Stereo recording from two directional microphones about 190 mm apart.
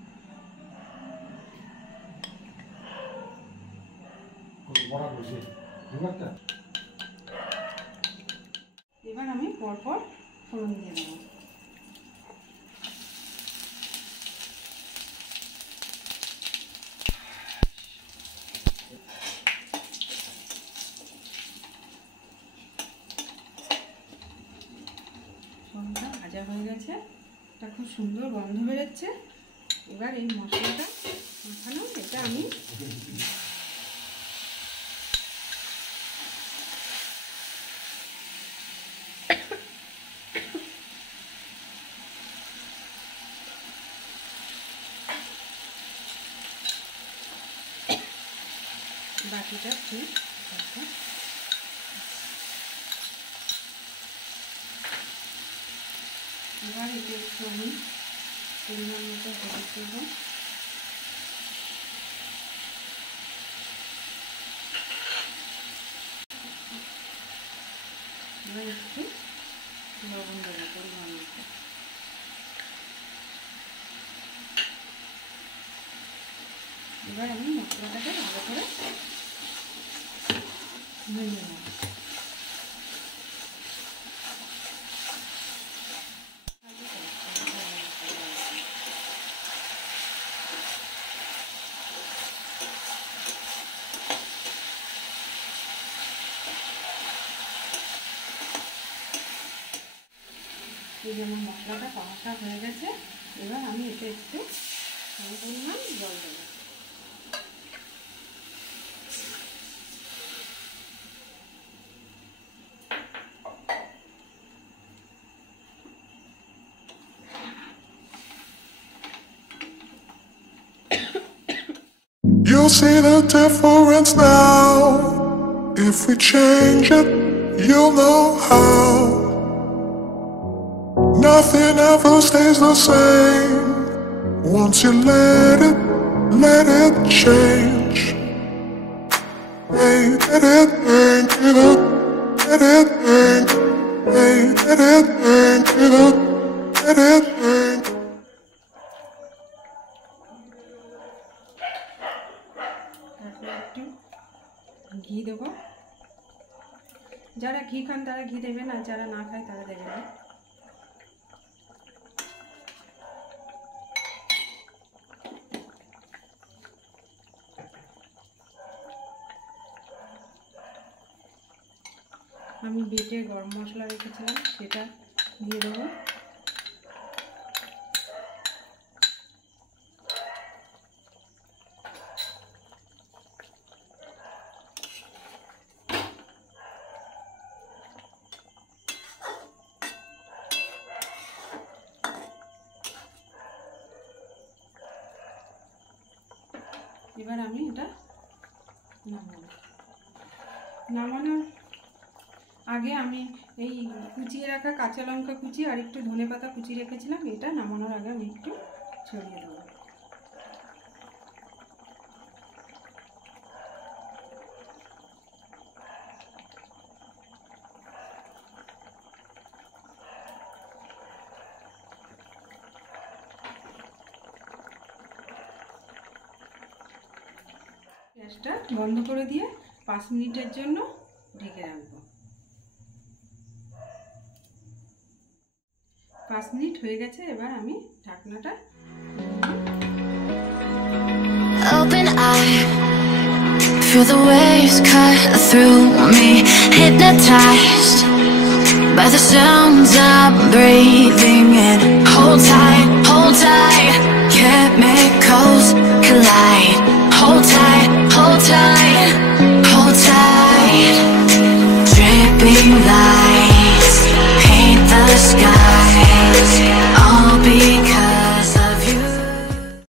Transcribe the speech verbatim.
এবার আমি পরপর ফোড়ন দিয়ে দেবো। ফোড়নটা ভাজা হয়ে গেছে, এটা খুব সুন্দর গন্ধ বেরোচ্ছে। এবার এই মশলাটা মাখানো, এটা আমি বাকিটা ঠিক এবার এতে একটু আমি পরিমাণ মতো হলুদ দেবো, এবার একটু লবণ দেবো পরিমাণ মতো, এবার আমি মশলাটাকে ভালো করে ভেজে নেব। এই যেমন মশলাটা কষা হয়ে গেছে, এবার আমি এতে একটু পরিমাণ জল দেবো। You'll see the difference now. If we change it, you'll know how. Nothing ever stays the same. Once you let it, let it change. Hey, let it, let it, let it, hey, let it, let it, let it, let it. ঘি দেবো, যারা ঘি খান তারা ঘি দেবেন, আর যারা না খায় তারা দেবেন না। আমি বেটে গরম মশলা রেখেছিলাম, সেটা দিয়ে দেবো। এবার আমি এটা নামাবো। নামানোর আগে আমি এই কুচিয়ে রাখা কাঁচা লঙ্কা কুচি আর একটু ধনে পাতা কুচি রেখেছিলাম, এটা নামানোর আগে আমি একটু ছড়িয়ে দেবো। গ্যাসটা বন্ধ করে দিয়ে পাঁচ মিনিটের জন্য ঢেকে রাখবো। পাঁচ মিনিট হয়ে গেছে, এবার আমি ঢাকনাটা open eye, feel the waves cut through me, hypnotized by the sounds I'm breathing in. Hold tight, hold tight, chemicals collide. Hold tight, hold tight, hold tight. Dripping lights paint the skies, all because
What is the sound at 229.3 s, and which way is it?
A woman's voice, 65° right (ahead or behind).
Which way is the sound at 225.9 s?
10° left (ahead or behind).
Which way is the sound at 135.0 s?
Centre (ahead or behind).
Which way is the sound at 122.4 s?
Centre (ahead or behind).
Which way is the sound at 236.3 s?
55° right (ahead or behind).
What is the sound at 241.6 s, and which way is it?
Music, centre (ahead or behind).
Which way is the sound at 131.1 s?
Centre (ahead or behind).